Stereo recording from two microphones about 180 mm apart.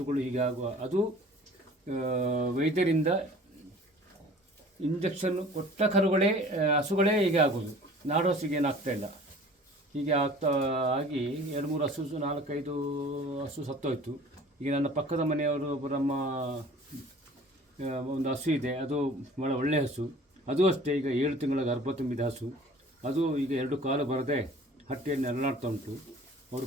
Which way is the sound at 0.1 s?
40° right (ahead or behind).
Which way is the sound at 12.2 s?
40° right (ahead or behind).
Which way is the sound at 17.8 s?
40° right (ahead or behind).